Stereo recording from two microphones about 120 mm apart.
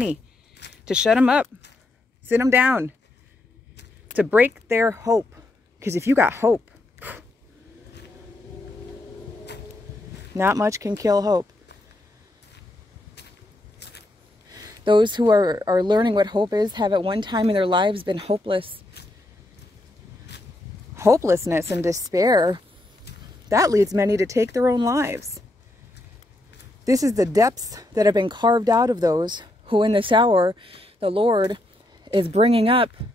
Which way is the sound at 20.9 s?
25° right (ahead or behind).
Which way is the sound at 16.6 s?
40° right (ahead or behind).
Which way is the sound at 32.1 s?
55° right (ahead or behind).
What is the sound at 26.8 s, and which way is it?
Speech, 30° right (ahead or behind).